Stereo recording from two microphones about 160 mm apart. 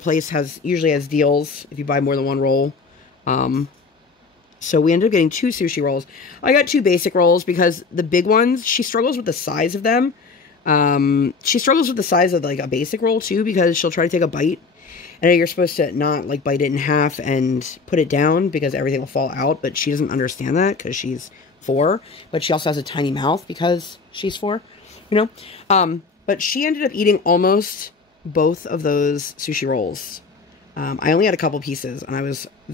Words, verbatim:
place has usually has deals if you buy more than one roll. Um, so we ended up getting two sushi rolls. I got two basic rolls because the big ones, she struggles with the size of them. Um, she struggles with the size of like a basic roll too, because she'll try to take a bite. And you're supposed to not like bite it in half and put it down because everything will fall out. But she doesn't understand that because she's four. But she also has a tiny mouth because she's four, you know. Um, but she ended up eating almost both of those sushi rolls. Um, I only had a couple pieces and I was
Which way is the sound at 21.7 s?
45° left (ahead or behind).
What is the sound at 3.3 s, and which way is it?
Speech, 50° left (ahead or behind).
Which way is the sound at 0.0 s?
55° left (ahead or behind).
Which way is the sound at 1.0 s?
70° left (ahead or behind).